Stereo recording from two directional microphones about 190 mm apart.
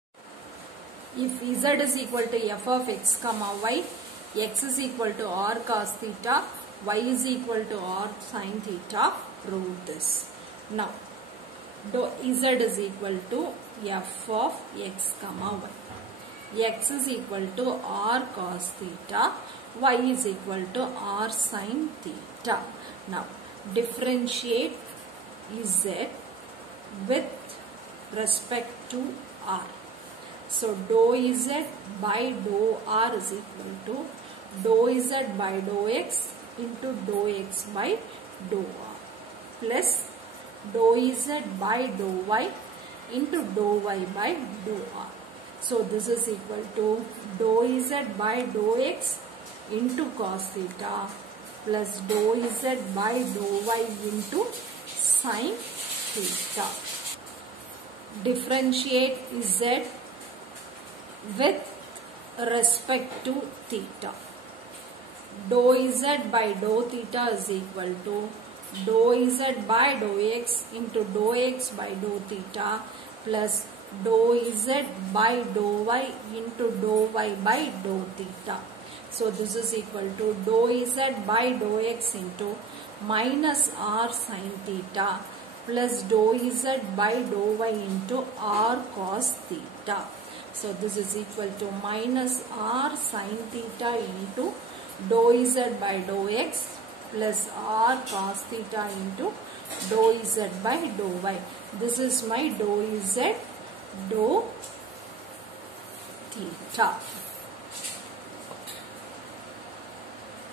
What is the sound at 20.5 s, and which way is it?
Speech, 25° right (ahead or behind).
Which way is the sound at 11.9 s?
30° right (ahead or behind).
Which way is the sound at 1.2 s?
25° right (ahead or behind).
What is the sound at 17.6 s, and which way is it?
Speech, 25° right (ahead or behind).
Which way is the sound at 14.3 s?
30° right (ahead or behind).